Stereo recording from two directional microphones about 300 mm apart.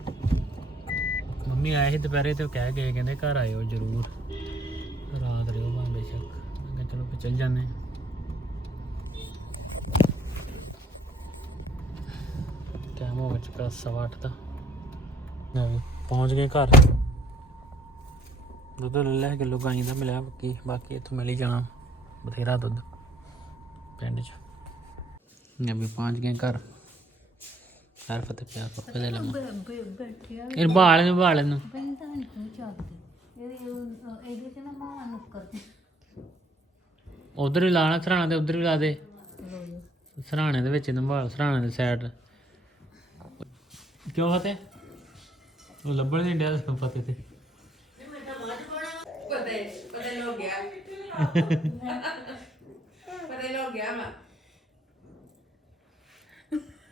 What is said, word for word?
Mummy ਆਏ ਸੀ ਦੁਪਹਿਰੇ ਤੇ ਉਹ ਕਹਿ ਗਏ ਕਹਿੰਦੇ ਘਰ ਆਇਓ ਜ਼ਰੂਰ, ਰਾਤ ਰਿਓ ਭਾਵੇਂ ਬੇਸ਼ੱਕ। ਮੈਂ ਕਿਹਾ ਚਲੋ ਫਿਰ ਚੱਲ ਜਾਂਦੇ। ਟਾਈਮ ਹੋ ਚੁੱਕਾ ਸਵਾ ਅੱਠ ਦਾ। ਪਹੁੰਚ ਗਏ ਘਰ। ਦੁੱਧ ਲੈ ਲਿਆ ਕਿਲੋ ਗਾਈ ਦਾ ਮਿਲਿਆ ਬਾਕੀ ਬਾਕੀ ਇੱਥੋਂ ਮਿਲ ਹੀ ਜਾਣਾ ਬਥੇਰਾ ਦੁੱਧ ਪਿੰਡ 'ਚ। ਅਭੀ ਪਹੁੰਚ ਗਏ ਘਰ। ਹਰ ਫਤੇ ਪਿਆ ਪੱਪੇ ਦੇ ਲੰਮਾ ਇਹ ਬਾਲ ਨੂੰ ਬਾਲ ਨੂੰ ਉਧਰ ਹੀ ਲਾਣਾ ਸਰਾਣਾ ਤੇ ਉਧਰ ਵੀ ਲਾ ਦੇ। ਸਰਾਣੇ ਦੇ ਵਿੱਚ ਨੰਭਾਲ ਸਰਾਣੇ ਦੇ ਸਾਈਡ ਕਿਉਂ ਫਤੇ ਉਹ ਲੱਭਣ ਨਹੀਂ ਡਿਆ ਫਤੇ ਤੇ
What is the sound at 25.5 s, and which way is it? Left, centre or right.
Speech, centre.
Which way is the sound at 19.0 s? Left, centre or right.
Centre.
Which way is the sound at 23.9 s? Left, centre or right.
Centre.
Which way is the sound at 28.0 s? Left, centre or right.
Centre.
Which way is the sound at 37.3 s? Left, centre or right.
Centre.